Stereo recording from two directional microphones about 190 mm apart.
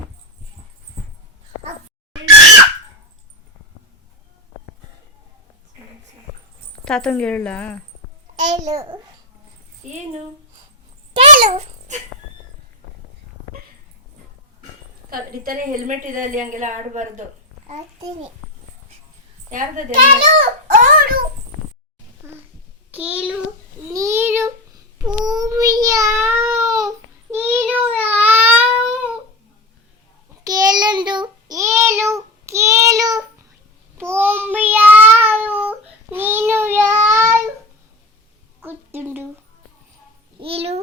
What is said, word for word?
ತಾತಂಗೆ ಹೇಳ ಏನು ಕಡಿತಾನೆ ಹೆಲ್ಮೆಟ್ ಇದೆ ಅಲ್ಲಿ ಹಂಗೆಲ್ಲ ಆಡಬಾರ್ದು. ಯಾರ್ದು ಕೀಲು ನೀರು ಪೂವಿಯ ನೀನು ಕೇಳಂದು ಏಳು ಕೇಳು ಪೂಮಿಯ ನೀನು ಯಾರು ಕೂತುಂಡು ಇಲು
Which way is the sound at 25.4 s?
20° right (ahead or behind).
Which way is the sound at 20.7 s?
45° right (ahead or behind).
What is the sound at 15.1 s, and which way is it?
A woman's voice, 45° right (ahead or behind).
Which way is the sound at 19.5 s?
45° right (ahead or behind).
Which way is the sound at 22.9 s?
10° right (ahead or behind).